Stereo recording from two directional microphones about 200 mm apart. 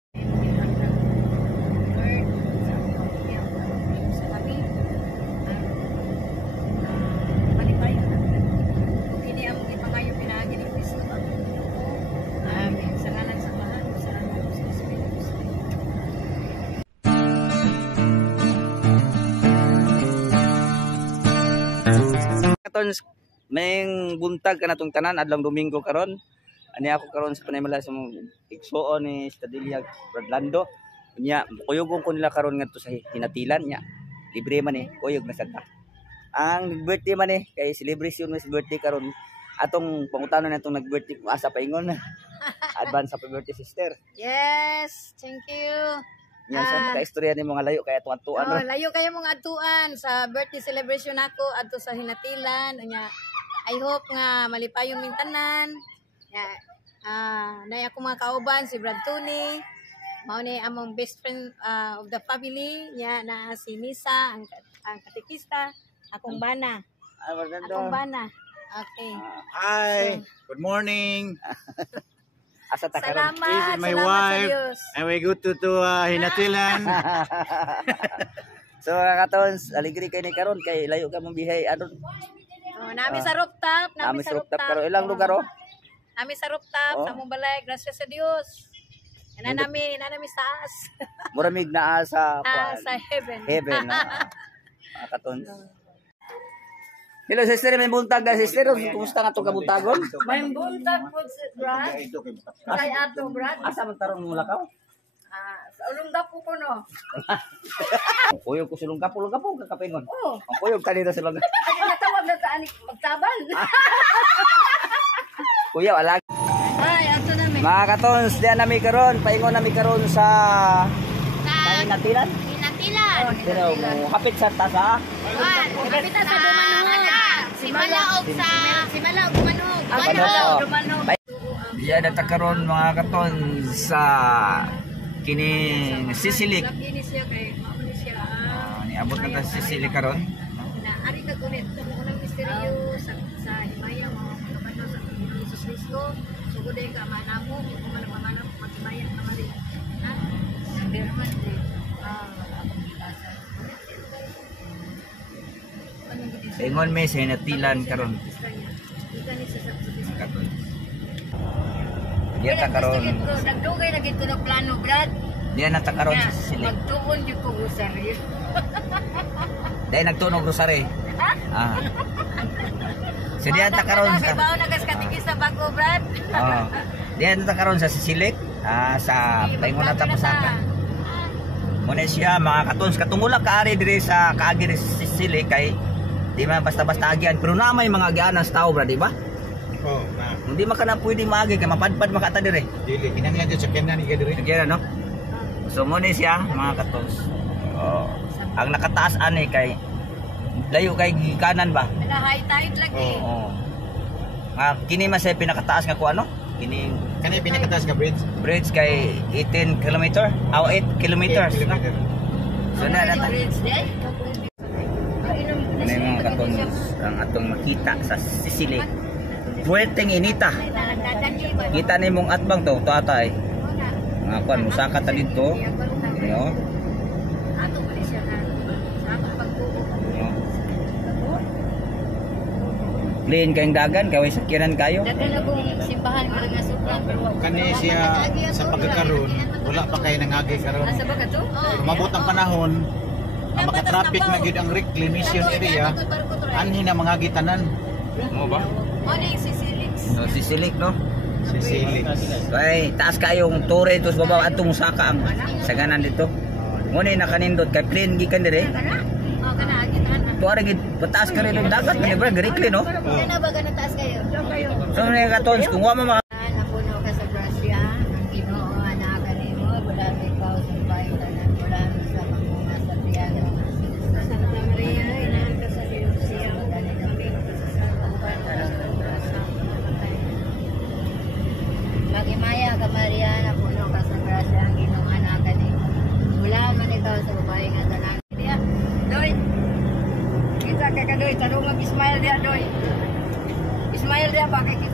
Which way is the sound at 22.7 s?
5° right (ahead or behind).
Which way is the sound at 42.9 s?
15° right (ahead or behind).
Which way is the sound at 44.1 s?
15° left (ahead or behind).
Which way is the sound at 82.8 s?
10° left (ahead or behind).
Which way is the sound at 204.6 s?
Centre (ahead or behind).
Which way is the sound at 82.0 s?
25° right (ahead or behind).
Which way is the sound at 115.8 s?
10° right (ahead or behind).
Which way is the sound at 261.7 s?
10° right (ahead or behind).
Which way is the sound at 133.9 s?
Centre (ahead or behind).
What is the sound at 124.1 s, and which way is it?
Speech, 25° right (ahead or behind).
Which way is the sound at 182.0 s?
5° right (ahead or behind).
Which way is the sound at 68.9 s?
20° left (ahead or behind).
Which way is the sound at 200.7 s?
5° right (ahead or behind).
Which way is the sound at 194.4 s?
10° right (ahead or behind).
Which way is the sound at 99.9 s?
15° left (ahead or behind).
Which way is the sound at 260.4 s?
10° right (ahead or behind).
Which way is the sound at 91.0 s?
10° left (ahead or behind).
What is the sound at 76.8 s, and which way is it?
Speech, 15° right (ahead or behind).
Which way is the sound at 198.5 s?
Centre (ahead or behind).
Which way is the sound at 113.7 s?
10° left (ahead or behind).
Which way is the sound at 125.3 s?
10° right (ahead or behind).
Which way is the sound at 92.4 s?
5° left (ahead or behind).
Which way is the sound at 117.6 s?
15° right (ahead or behind).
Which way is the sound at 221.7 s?
5° right (ahead or behind).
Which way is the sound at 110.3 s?
30° right (ahead or behind).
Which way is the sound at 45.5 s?
25° left (ahead or behind).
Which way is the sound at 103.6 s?
10° right (ahead or behind).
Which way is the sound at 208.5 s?
Centre (ahead or behind).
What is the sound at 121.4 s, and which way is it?
Vehicle, 5° right (ahead or behind).